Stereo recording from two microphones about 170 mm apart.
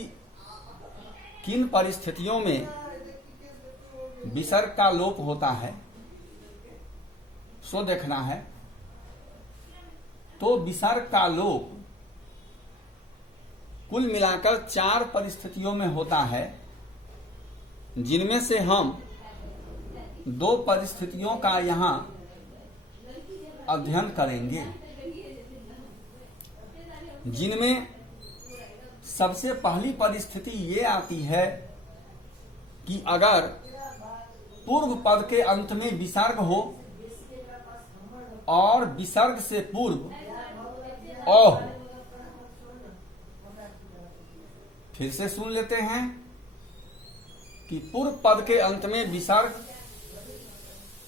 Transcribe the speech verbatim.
किन परिस्थितियों में विसर्ग का लोप होता है सो देखना है। तो विसर्ग का लोप कुल मिलाकर चार परिस्थितियों में होता है, जिनमें से हम दो परिस्थितियों का यहां अध्ययन करेंगे, जिनमें सबसे पहली परिस्थिति ये आती है कि अगर पूर्व पद के अंत में विसर्ग हो और विसर्ग से पूर्व अ हो। फिर से सुन लेते हैं कि पूर्व पद के अंत में विसर्ग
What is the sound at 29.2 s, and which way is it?
Speech, 15° left (ahead or behind).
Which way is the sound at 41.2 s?
35° left (ahead or behind).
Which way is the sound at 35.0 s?
15° left (ahead or behind).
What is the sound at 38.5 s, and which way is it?
Speech, 35° left (ahead or behind).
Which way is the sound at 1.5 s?
35° left (ahead or behind).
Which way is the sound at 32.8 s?
35° left (ahead or behind).